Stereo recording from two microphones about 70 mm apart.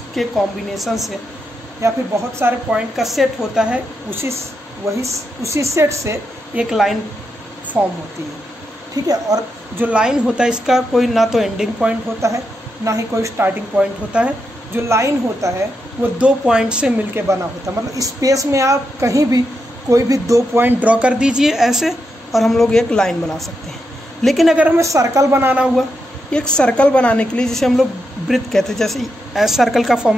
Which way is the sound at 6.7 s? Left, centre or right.
Centre.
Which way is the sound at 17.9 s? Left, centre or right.
Right.